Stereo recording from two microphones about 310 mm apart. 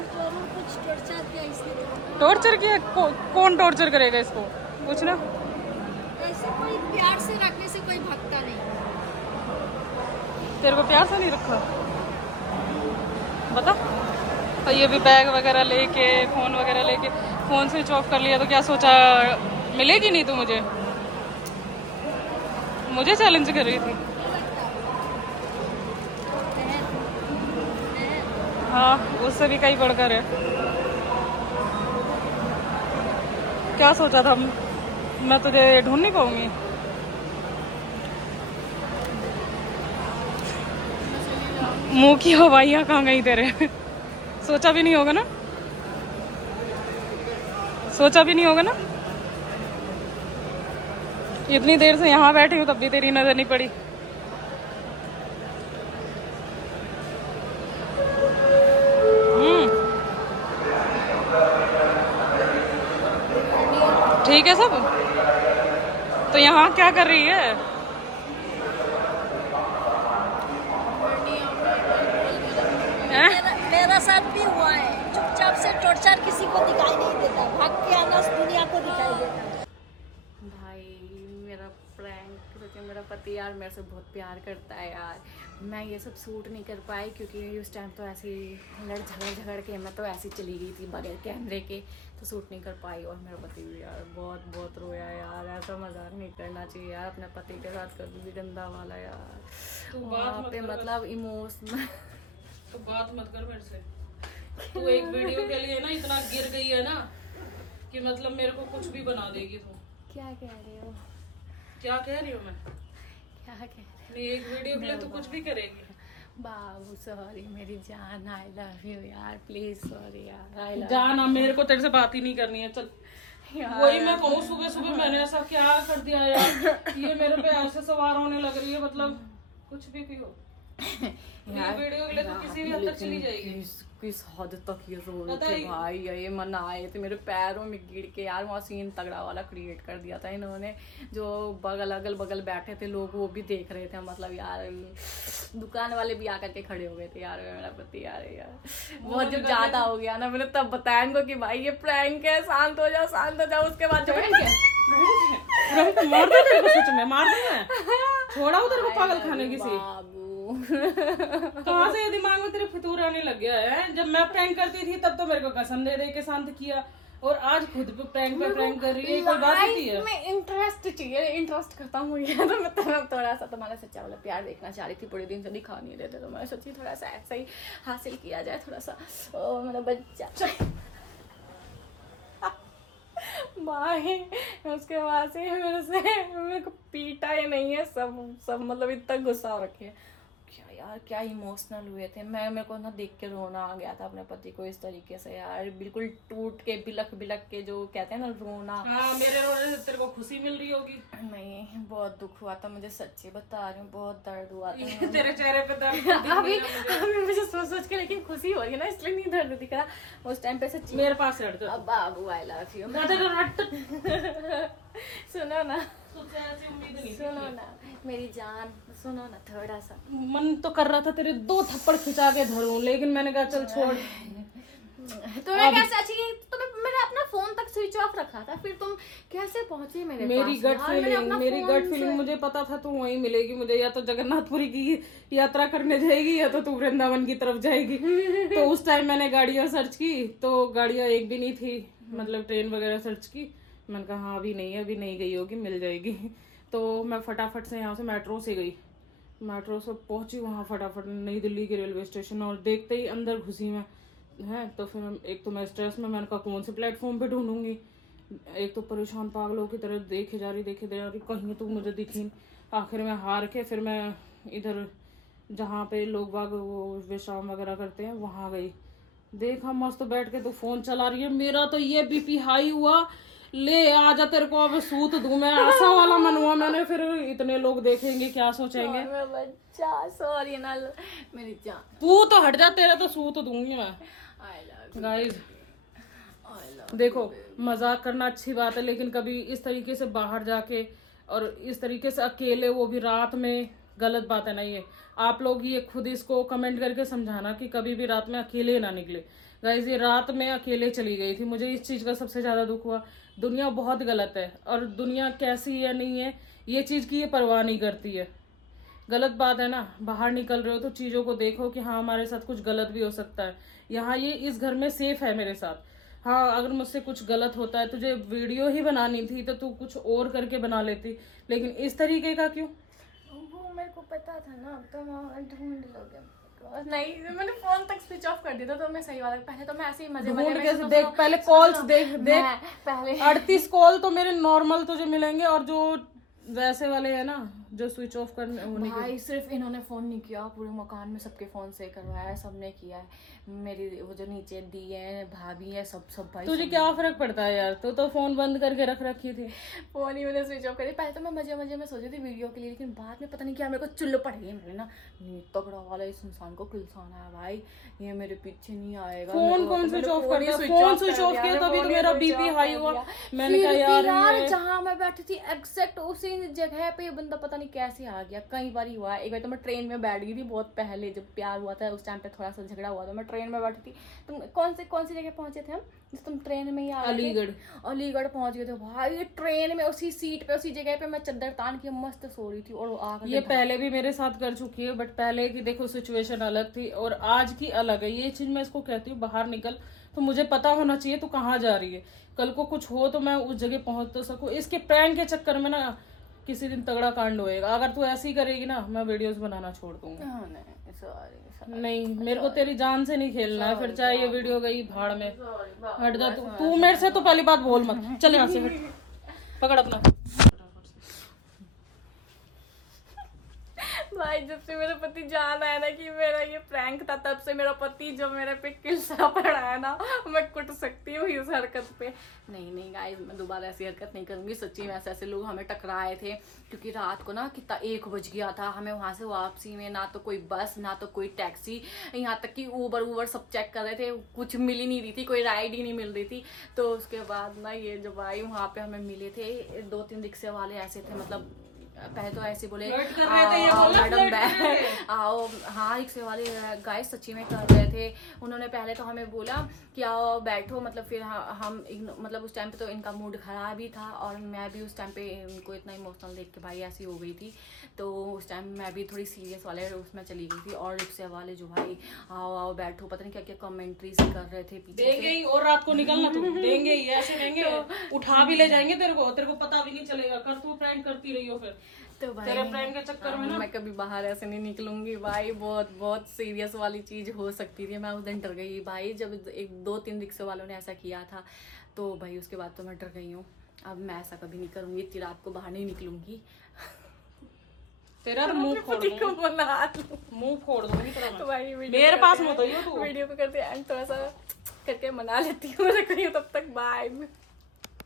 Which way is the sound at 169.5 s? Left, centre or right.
Centre.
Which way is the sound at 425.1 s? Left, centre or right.
Centre.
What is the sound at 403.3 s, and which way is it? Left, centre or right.
A woman's voice, centre.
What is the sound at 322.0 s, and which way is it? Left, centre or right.
Speech, centre.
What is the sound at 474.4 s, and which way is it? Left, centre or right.
Speech, centre.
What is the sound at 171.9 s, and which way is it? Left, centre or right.
A woman's voice, centre.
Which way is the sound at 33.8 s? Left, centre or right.
Centre.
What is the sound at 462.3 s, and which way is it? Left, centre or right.
Speech, centre.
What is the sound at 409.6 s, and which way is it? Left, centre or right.
Speech, left.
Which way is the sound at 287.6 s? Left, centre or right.
Centre.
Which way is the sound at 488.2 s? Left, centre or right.
Centre.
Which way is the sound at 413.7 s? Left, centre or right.
Centre.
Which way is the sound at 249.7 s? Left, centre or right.
Centre.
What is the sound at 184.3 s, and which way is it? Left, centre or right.
A woman's voice, centre.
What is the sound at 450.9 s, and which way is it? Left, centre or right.
Speech, centre.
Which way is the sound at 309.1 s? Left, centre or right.
Centre.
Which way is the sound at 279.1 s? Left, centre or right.
Centre.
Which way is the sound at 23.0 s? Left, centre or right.
Centre.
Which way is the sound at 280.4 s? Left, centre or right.
Centre.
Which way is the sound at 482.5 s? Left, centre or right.
Centre.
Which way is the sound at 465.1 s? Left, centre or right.
Right.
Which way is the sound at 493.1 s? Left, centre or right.
Centre.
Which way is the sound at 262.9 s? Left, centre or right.
Centre.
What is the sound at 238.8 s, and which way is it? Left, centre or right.
A woman's voice, centre.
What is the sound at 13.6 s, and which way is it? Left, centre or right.
Speech, centre.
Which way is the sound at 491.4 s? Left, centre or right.
Centre.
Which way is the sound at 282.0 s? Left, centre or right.
Centre.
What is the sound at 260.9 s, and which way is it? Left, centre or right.
Speech, centre.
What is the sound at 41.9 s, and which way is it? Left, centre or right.
Speech, centre.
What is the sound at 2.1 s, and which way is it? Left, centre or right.
Speech, centre.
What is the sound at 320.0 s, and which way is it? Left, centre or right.
Speech, centre.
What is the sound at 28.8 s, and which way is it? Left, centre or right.
Speech, centre.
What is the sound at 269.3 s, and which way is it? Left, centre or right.
Speech, centre.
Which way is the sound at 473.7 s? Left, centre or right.
Centre.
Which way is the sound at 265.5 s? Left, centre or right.
Centre.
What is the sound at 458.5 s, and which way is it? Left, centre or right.
Speech, centre.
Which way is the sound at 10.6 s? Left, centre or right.
Centre.